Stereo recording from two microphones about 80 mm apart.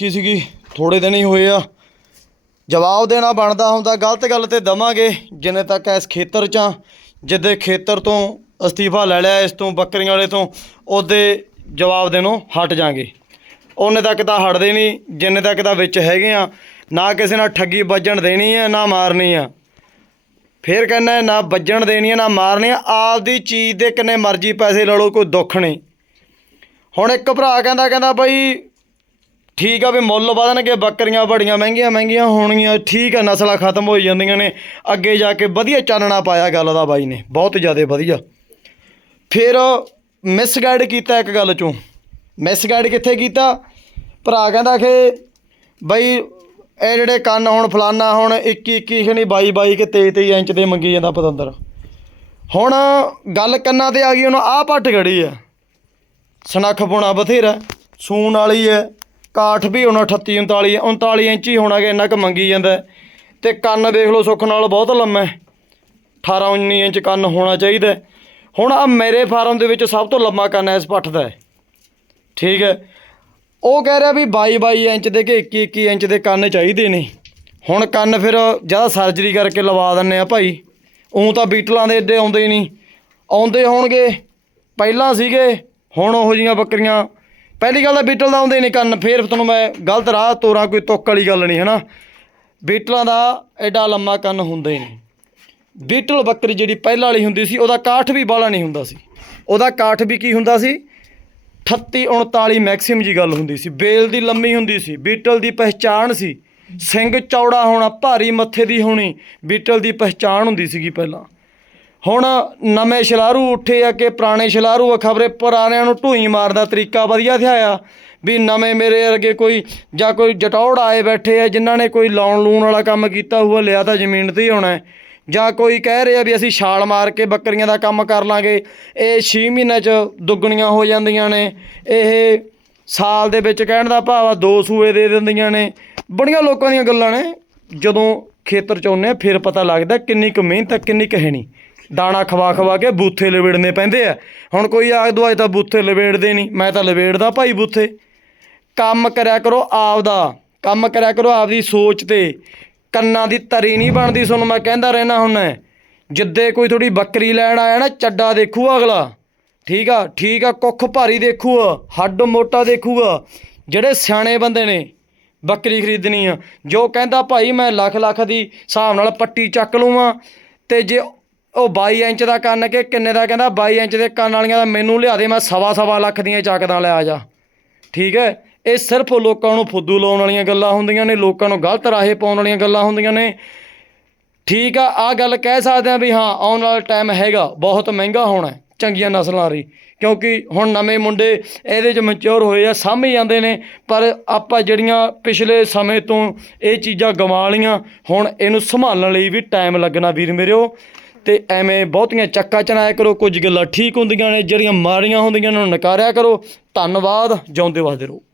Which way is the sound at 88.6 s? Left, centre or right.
Right.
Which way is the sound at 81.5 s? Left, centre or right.
Right.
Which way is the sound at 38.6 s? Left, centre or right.
Right.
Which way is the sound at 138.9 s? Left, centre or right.
Right.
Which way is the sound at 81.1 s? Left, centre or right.
Right.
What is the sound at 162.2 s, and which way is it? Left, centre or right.
Speech, right.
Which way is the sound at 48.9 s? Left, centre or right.
Right.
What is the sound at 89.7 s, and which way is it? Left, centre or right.
Speech, right.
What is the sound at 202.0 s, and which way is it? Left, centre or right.
Speech, right.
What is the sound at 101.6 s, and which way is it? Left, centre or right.
A man's voice, right.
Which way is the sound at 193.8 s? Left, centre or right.
Right.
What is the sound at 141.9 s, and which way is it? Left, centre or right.
Speech, right.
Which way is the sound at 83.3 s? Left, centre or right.
Right.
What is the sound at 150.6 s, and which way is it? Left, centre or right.
Speech, right.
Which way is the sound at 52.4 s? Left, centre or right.
Right.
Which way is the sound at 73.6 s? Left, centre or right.
Right.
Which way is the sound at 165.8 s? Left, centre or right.
Right.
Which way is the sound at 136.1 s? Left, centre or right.
Right.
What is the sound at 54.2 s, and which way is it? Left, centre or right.
Speech, right.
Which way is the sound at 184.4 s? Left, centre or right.
Right.